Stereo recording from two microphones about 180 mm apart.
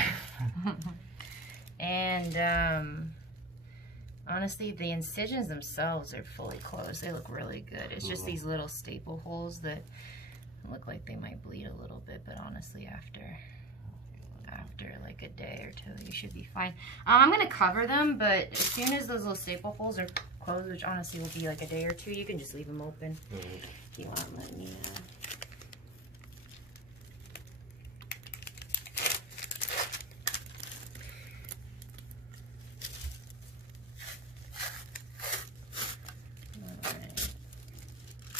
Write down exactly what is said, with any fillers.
And um, honestly, the incisions themselves are fully closed. They look really good. It's just these little staple holes that look like they might bleed a little bit, but honestly, after after like a day or two, you should be fine. Um, I'm gonna cover them, but as soon as those little staple holes are closed, which honestly will be like a day or two, you can just leave them open. Mm-hmm. If you want, let me. Uh,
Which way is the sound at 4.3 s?
60° left (ahead or behind).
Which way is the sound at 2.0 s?
55° left (ahead or behind).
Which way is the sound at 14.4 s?
50° left (ahead or behind).